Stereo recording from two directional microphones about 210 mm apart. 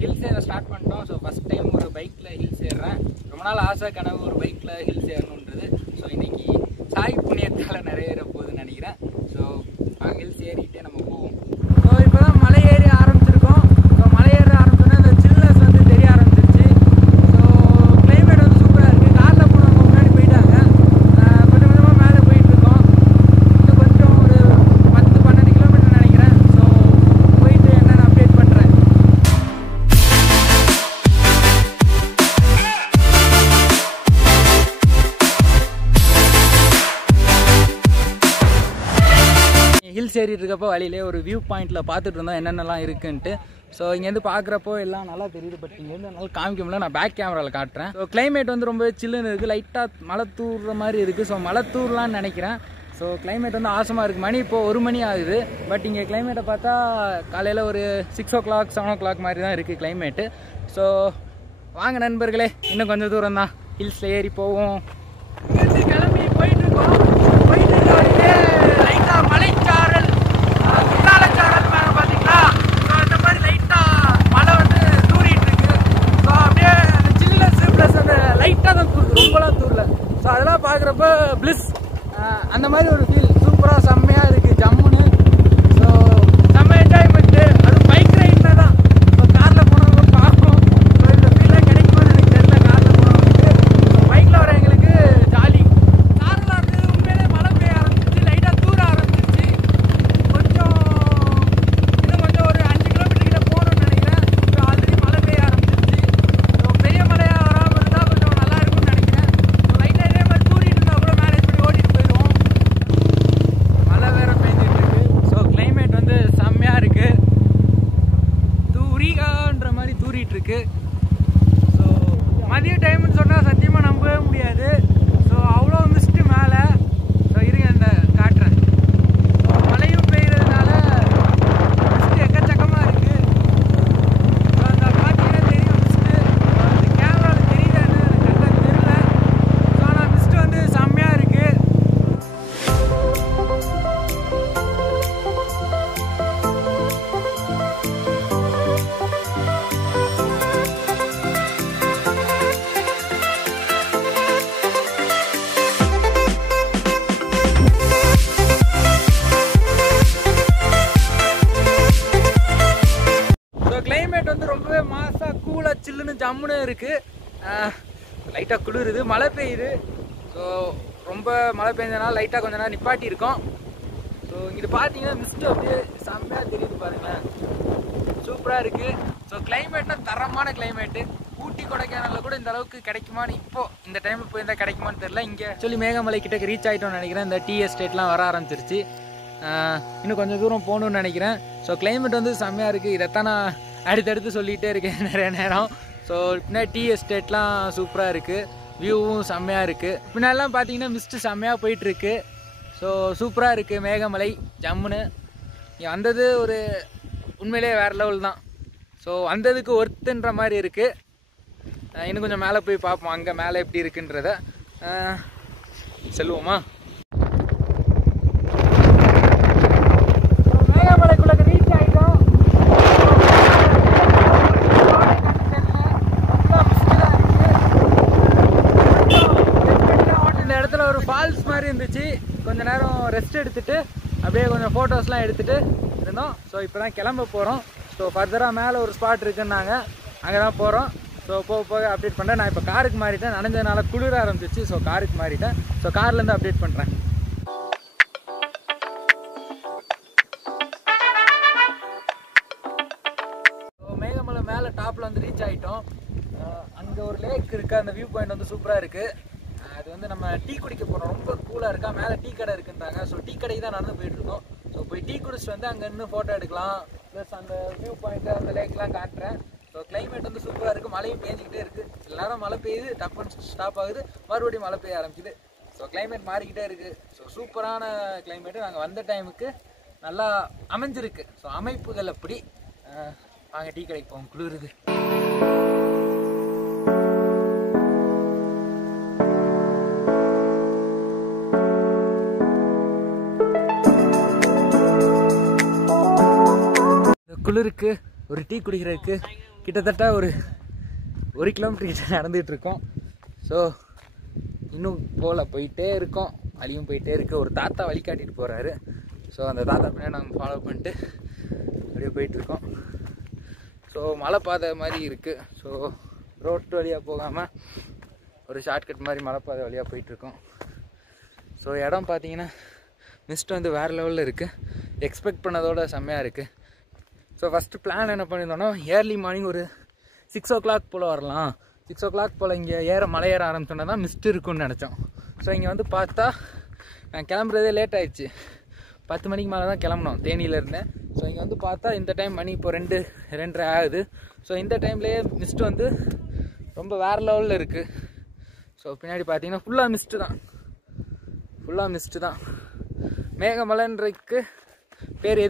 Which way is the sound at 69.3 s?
Centre (ahead or behind).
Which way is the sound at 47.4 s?
5° right (ahead or behind).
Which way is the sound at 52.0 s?
5° right (ahead or behind).